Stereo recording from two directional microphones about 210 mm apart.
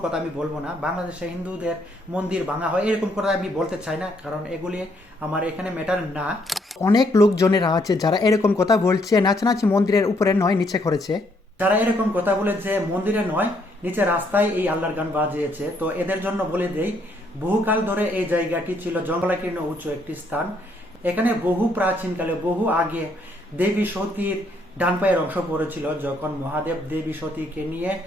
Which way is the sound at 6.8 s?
15° left (ahead or behind).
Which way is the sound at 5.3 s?
5° right (ahead or behind).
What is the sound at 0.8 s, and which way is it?
Speech, 5° right (ahead or behind).